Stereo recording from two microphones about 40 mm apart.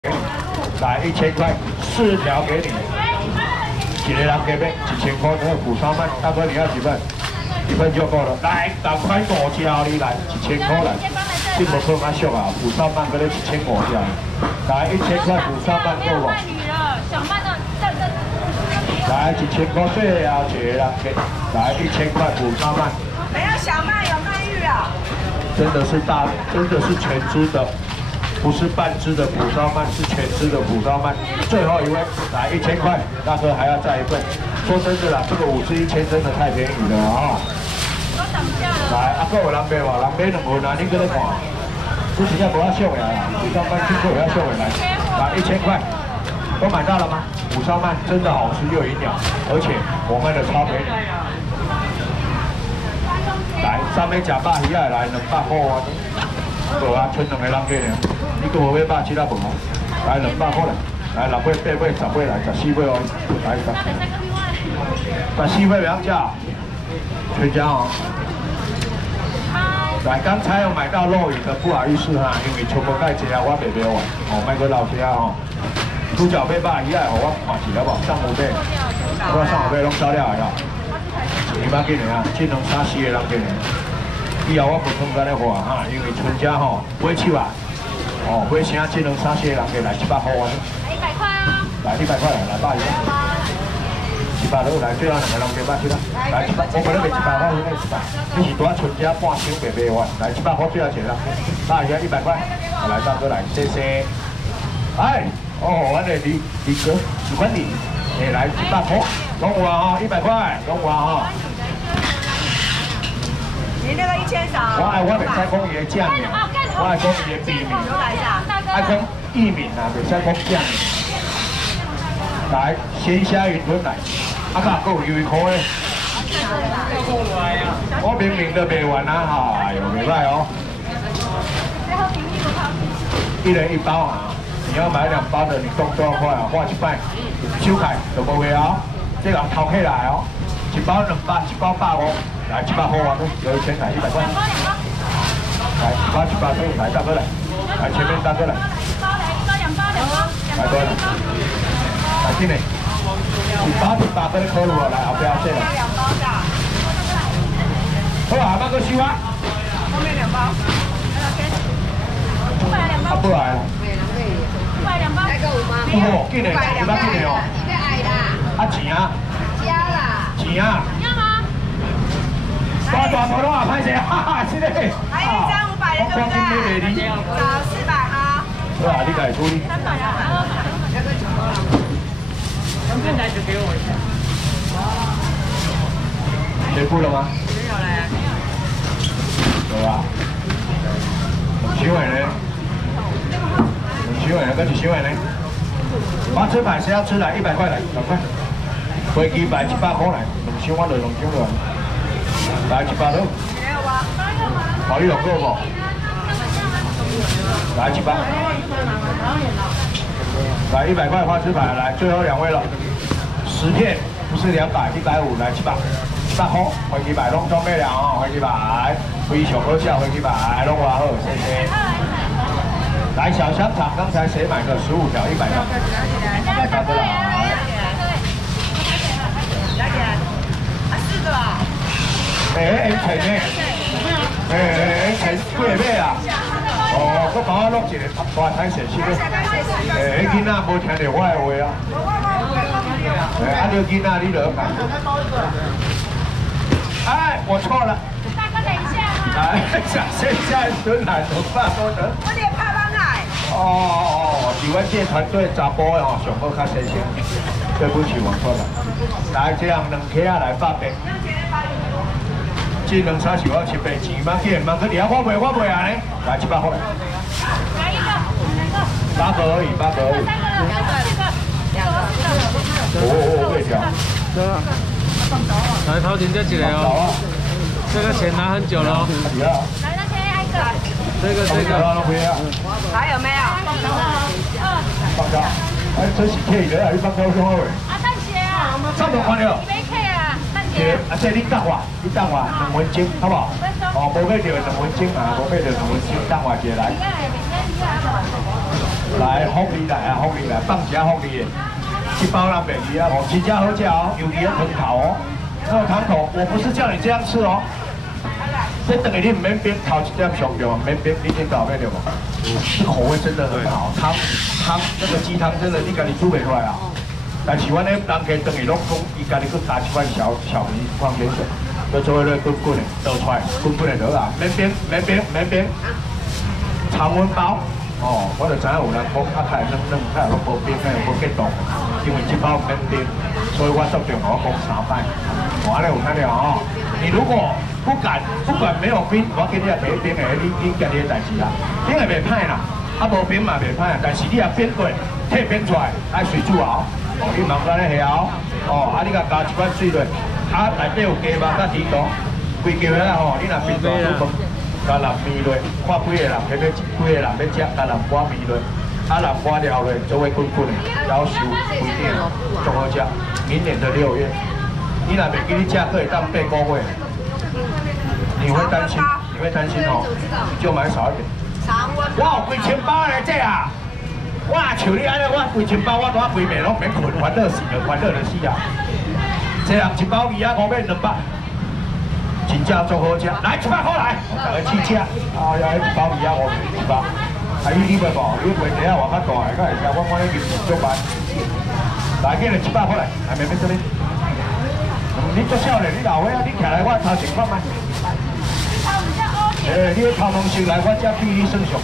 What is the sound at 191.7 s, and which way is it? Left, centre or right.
Vehicle, centre.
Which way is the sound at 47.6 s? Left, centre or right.
Centre.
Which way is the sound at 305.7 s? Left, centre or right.
Centre.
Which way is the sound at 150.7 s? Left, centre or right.
Right.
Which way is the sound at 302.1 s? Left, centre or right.
Centre.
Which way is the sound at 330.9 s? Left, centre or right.
Centre.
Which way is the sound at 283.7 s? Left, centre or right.
Centre.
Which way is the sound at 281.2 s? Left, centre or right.
Centre.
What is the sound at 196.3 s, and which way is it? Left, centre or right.
Speech, centre.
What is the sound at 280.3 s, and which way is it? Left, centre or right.
Vehicle, right.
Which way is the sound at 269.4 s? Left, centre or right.
Centre.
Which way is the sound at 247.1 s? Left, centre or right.
Centre.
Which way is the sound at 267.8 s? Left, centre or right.
Right.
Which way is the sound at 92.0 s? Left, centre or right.
Right.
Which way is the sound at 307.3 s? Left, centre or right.
Centre.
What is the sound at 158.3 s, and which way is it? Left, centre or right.
Speech, centre.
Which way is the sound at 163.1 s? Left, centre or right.
Centre.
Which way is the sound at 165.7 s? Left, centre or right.
Centre.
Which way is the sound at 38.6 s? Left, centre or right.
Right.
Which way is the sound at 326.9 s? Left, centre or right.
Centre.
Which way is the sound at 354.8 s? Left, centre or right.
Centre.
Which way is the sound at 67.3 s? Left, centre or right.
Centre.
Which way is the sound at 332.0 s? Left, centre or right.
Centre.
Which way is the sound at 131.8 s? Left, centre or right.
Right.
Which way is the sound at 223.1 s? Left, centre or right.
Centre.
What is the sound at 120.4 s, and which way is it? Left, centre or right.
Vehicle, centre.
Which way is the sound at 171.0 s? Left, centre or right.
Right.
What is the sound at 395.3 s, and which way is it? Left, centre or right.
Speech, centre.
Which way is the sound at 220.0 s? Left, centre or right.
Centre.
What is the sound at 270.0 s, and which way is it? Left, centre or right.
Speech, right.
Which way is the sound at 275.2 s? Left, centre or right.
Right.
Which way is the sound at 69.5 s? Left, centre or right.
Right.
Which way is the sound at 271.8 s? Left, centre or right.
Right.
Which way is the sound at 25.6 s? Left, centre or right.
Centre.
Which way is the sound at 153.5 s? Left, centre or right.
Right.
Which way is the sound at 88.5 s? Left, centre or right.
Centre.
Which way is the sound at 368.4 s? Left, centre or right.
Centre.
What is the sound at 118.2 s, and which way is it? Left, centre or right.
Speech, centre.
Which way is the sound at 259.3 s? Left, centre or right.
Centre.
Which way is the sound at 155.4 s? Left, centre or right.
Centre.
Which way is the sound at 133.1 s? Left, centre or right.
Centre.